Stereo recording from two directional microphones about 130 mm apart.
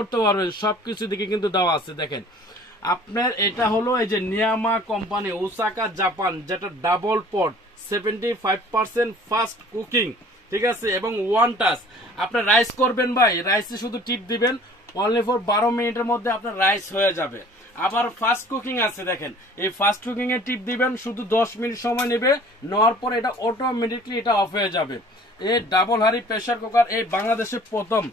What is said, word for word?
করতে পারবেন, সবকিছু দিকে কিন্তু দেওয়া আছে। দেখেন আপনার এটা হলো এই যে নিয়ামা কোম্পানি ওসাকা জাপান, যেটা ডাবল পট seventy five percent fast cooking, ঠিক আছে, এবং ওয়ান টাচ। আপনার রাইস করবেন ভাই, রাইসে শুধু টিপ দিবেন, অনলি ফর বারো মিনিটের মধ্যে আপনার রাইস হয়ে যাবে। আবার ফাস্ট কুকিং আছে, দেখেন এই ফাস্ট কুকিং এ টিপ দিবেন, শুধু দশ মিনিট সময় নেবে, নেওয়ার পর এটা অটোমেটিকলি এটা অফ হয়ে যাবে। এই ডাবল হাড়ি প্রেসার কুকার এই বাংলাদেশে প্রথম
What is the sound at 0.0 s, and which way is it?
A man's voice, 25° left (ahead or behind).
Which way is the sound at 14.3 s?
30° left (ahead or behind).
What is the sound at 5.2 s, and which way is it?
A man's voice, 20° right (ahead or behind).